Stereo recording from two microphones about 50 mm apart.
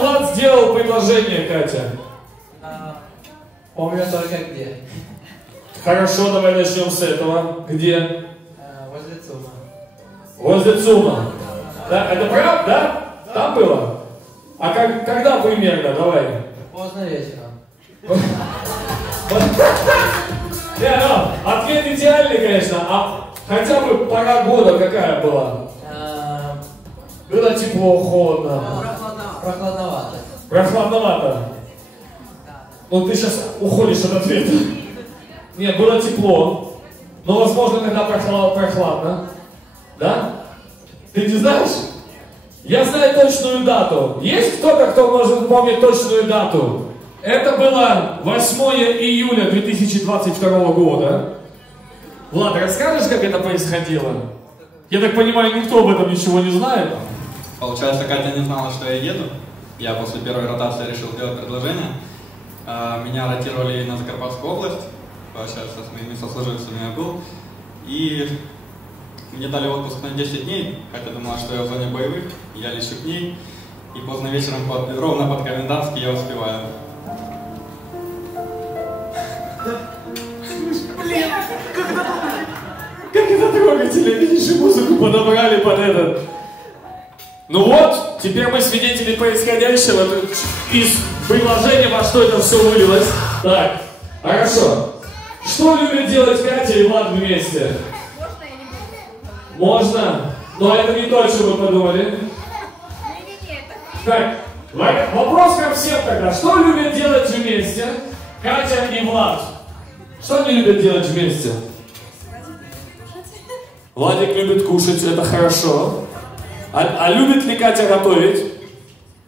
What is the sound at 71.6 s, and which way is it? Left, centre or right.
A man's voice, left.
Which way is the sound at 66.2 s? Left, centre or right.
Left.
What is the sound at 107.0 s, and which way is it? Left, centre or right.
A man's voice, centre.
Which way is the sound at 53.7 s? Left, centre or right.
Centre.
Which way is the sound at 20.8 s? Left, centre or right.
Centre.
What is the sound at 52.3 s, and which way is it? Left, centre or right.
A man's voice, left.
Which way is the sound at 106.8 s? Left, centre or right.
Left.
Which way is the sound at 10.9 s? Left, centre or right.
Centre.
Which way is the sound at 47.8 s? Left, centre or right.
Centre.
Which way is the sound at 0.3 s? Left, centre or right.
Right.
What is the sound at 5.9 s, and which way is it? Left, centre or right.
Speech, right.